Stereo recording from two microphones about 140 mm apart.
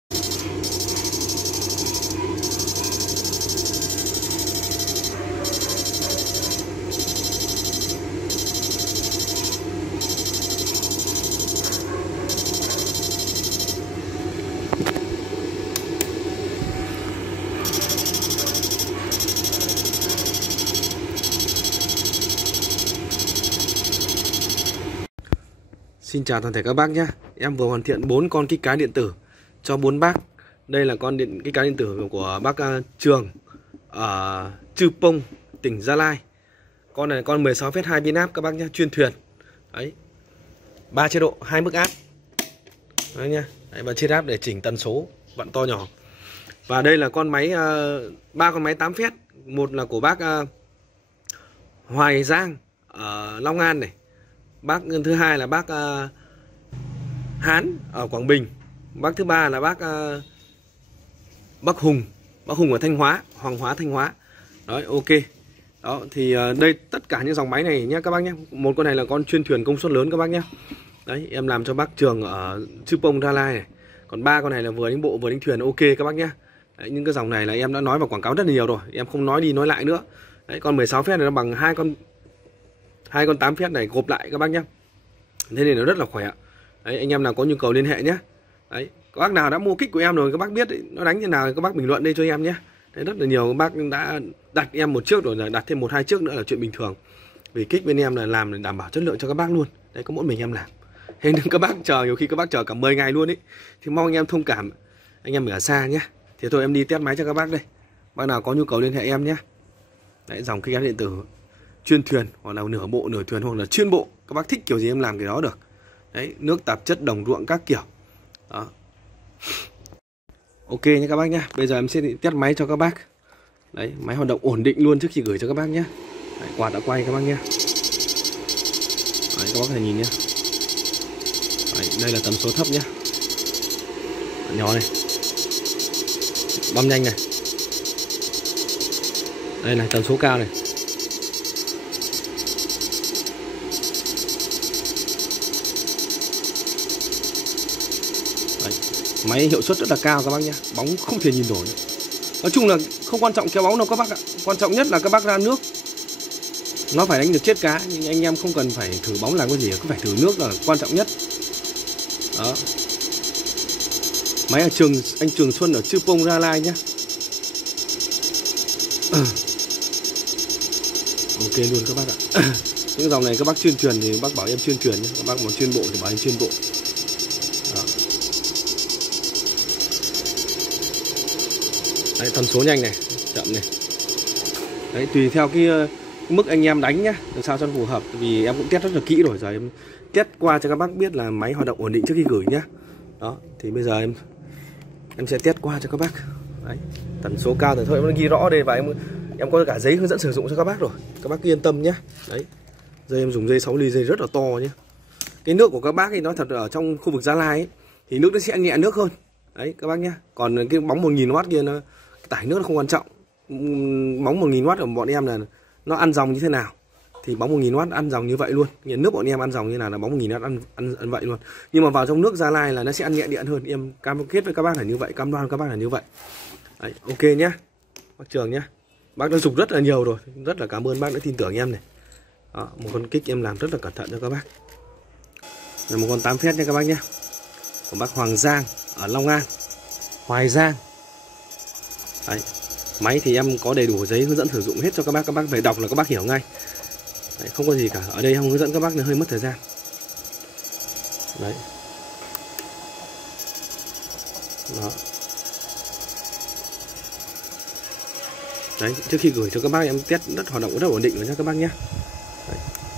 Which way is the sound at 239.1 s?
15° right (ahead or behind).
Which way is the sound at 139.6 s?
10° left (ahead or behind).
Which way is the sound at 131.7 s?
Centre (ahead or behind).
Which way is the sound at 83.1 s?
15° right (ahead or behind).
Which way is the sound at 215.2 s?
20° right (ahead or behind).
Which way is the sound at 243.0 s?
10° right (ahead or behind).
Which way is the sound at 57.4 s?
15° right (ahead or behind).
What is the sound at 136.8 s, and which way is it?
Speech, 5° left (ahead or behind).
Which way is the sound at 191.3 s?
20° right (ahead or behind).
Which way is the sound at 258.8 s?
10° right (ahead or behind).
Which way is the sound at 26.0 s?
25° right (ahead or behind).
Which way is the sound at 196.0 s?
25° right (ahead or behind).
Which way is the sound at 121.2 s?
5° right (ahead or behind).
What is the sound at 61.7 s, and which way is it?
Speech, 15° right (ahead or behind).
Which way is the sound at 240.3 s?
30° right (ahead or behind).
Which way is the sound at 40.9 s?
10° left (ahead or behind).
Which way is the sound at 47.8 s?
10° right (ahead or behind).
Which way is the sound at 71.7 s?
20° right (ahead or behind).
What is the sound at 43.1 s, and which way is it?
Speech, 10° left (ahead or behind).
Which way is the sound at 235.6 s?
15° right (ahead or behind).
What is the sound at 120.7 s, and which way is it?
Speech, 20° right (ahead or behind).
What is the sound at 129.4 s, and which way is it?
Speech, 5° left (ahead or behind).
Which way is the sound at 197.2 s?
20° right (ahead or behind).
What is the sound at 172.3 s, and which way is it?
Speech, 10° right (ahead or behind).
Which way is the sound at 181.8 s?
10° right (ahead or behind).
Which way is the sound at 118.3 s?
20° right (ahead or behind).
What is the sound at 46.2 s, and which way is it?
Speech, 10° right (ahead or behind).